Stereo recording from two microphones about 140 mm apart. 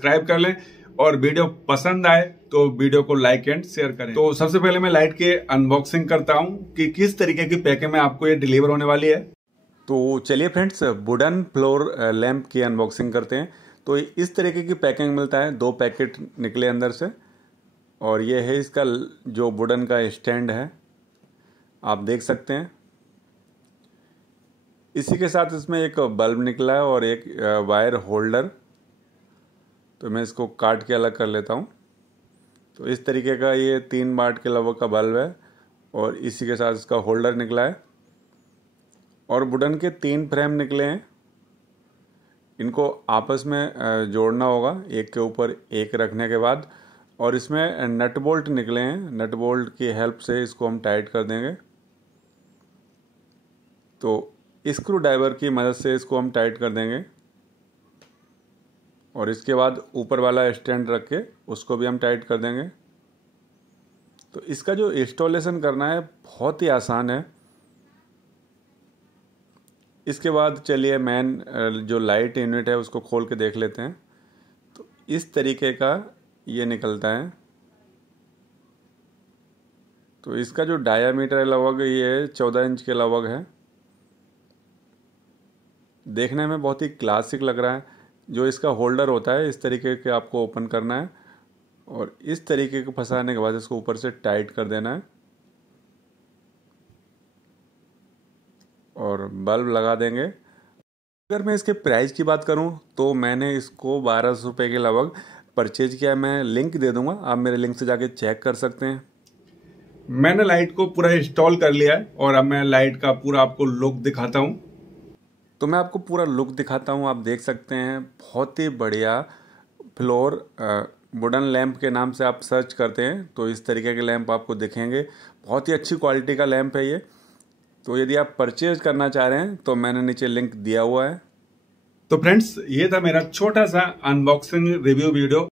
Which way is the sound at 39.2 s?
30° right (ahead or behind).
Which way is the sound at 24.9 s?
35° right (ahead or behind).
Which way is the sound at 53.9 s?
30° right (ahead or behind).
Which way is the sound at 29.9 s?
35° right (ahead or behind).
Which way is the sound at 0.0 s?
Centre (ahead or behind).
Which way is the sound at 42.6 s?
30° right (ahead or behind).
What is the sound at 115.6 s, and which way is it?
Speech, 35° right (ahead or behind).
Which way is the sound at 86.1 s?
35° right (ahead or behind).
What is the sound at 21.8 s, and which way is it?
Speech, 35° right (ahead or behind).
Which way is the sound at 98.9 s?
35° right (ahead or behind).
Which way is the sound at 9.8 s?
35° right (ahead or behind).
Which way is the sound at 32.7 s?
35° right (ahead or behind).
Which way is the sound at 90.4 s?
35° right (ahead or behind).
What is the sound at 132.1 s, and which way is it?
Speech, centre (ahead or behind).